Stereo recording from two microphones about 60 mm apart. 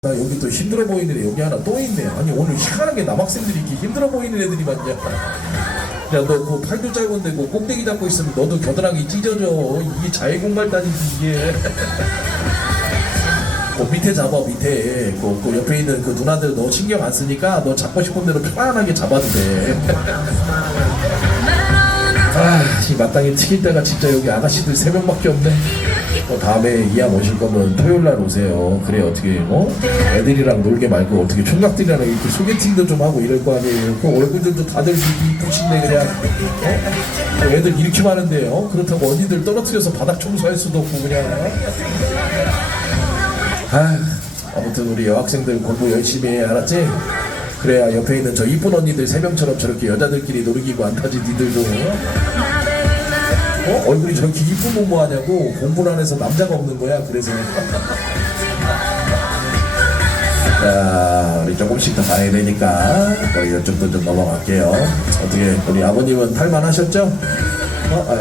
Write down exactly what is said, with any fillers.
나 여기 또 힘들어 보이는 애 여기 하나 또 있네. 아니 오늘 희한하게 남학생들이 이렇게 힘들어 보이는 애들이 많냐. 야 너 그 팔도 짧은데 그 꼭대기 잡고 있으면 너도 겨드랑이 찢어져. 이게 자해공갈단이지 이게. 그 밑에 잡아 밑에. 그, 그 옆에 있는 그 누나들 너 신경 안 쓰니까 너 잡고 싶은 대로 편안하게 잡아도 돼. 아, 이 마땅히 튀길 때가 진짜 여기 아가씨들 세 명밖에 없네. 어, 다음에 이왕 오실 거면 토요일날 오세요. 그래 어떻게 어? 애들이랑 놀게 말고 어떻게 총각들이랑 이렇게 소개팅도 좀 하고 이럴 거 아니에요. 그 얼굴들도 다들 이쁘신데 그냥 어? 애들 이렇게 많은데 어? 그렇다고 언니들 떨어뜨려서 바닥 청소할 수도 없고 그냥 아, 아무튼 우리 여학생들 공부 열심히 해 알았지? 그래야 옆에 있는 저 이쁜 언니들 세 명처럼 저렇게 여자들끼리 놀이기구 안 타지 니들도 어? 얼굴이 저렇게 이쁘면 뭐하냐고. 공부를 안 해서 남자가 없는 거야. 그래서 자 우리 조금씩 더 가야 되니까 뭐 이쪽도 좀 넘어갈게요. 어떻게 우리 아버님은 탈만 하셨죠? 어?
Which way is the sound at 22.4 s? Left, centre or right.
Left.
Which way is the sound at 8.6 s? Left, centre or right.
Left.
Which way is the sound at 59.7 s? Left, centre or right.
Left.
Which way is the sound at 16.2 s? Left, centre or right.
Left.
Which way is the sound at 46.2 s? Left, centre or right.
Left.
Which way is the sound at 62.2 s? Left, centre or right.
Left.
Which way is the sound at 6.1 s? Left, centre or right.
Left.